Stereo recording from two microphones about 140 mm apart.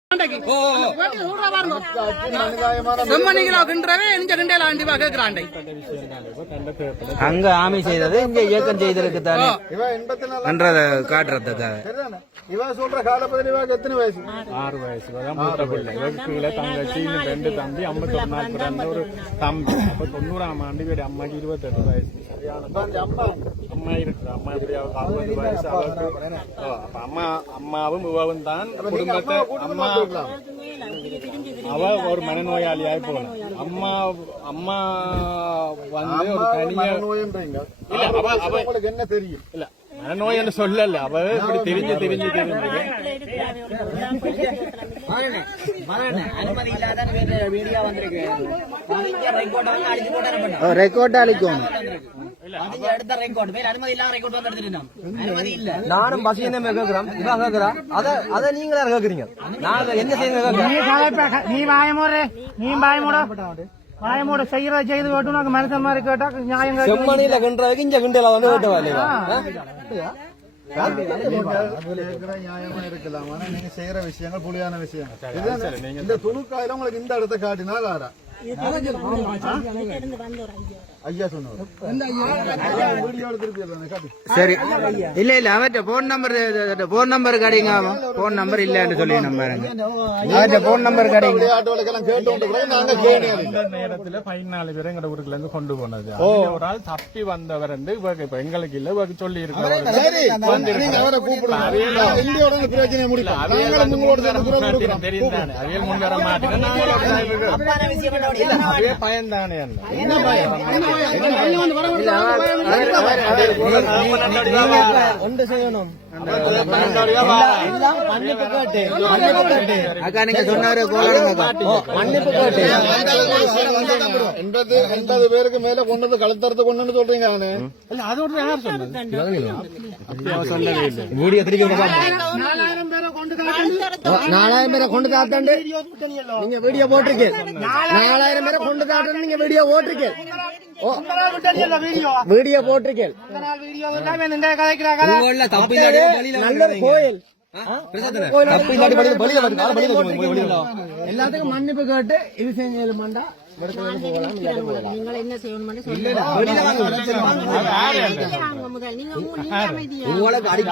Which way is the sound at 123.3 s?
80° right.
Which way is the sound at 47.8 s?
90° right.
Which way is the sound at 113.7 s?
20° left (ahead or behind).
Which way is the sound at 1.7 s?
25° left (ahead or behind).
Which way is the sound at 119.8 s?
20° left (ahead or behind).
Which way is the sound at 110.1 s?
50° right (ahead or behind).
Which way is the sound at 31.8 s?
30° left (ahead or behind).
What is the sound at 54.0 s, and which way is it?
Speech, 90° right.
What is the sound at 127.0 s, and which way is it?
Speech, 55° right (ahead or behind).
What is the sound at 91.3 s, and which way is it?
Speech, 35° right (ahead or behind).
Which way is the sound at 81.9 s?
80° right.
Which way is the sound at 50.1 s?
90° right.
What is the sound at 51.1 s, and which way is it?
Speech, 25° right (ahead or behind).